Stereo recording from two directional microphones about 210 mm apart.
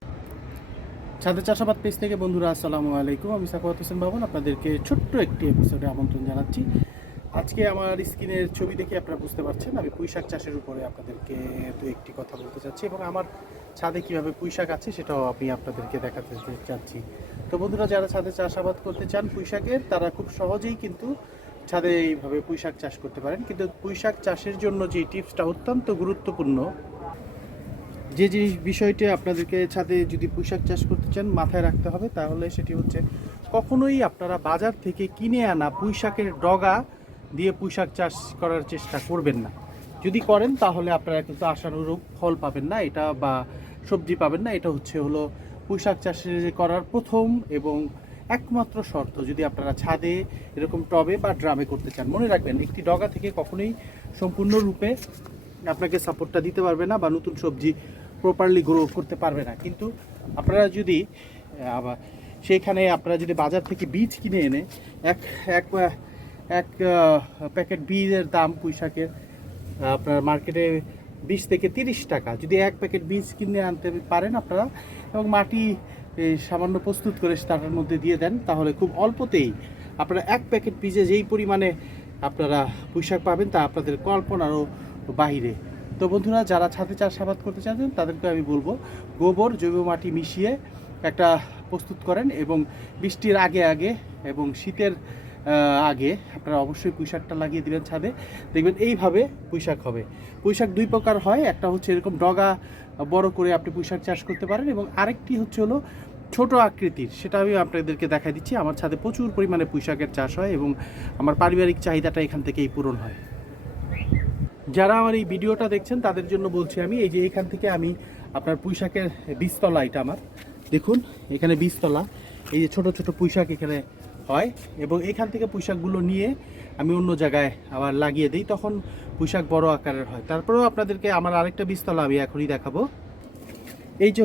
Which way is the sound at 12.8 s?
5° right (ahead or behind).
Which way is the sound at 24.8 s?
5° right (ahead or behind).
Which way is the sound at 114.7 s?
Centre (ahead or behind).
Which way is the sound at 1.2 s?
10° right (ahead or behind).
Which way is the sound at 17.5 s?
15° right (ahead or behind).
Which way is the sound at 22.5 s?
5° right (ahead or behind).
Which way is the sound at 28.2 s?
5° right (ahead or behind).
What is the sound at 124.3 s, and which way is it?
Speech, centre (ahead or behind).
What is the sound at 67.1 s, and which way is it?
Speech, 10° right (ahead or behind).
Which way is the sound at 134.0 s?
Centre (ahead or behind).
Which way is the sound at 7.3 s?
10° right (ahead or behind).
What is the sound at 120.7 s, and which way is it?
Speech, 20° right (ahead or behind).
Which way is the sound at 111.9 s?
Centre (ahead or behind).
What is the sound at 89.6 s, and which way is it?
Speech, 15° right (ahead or behind).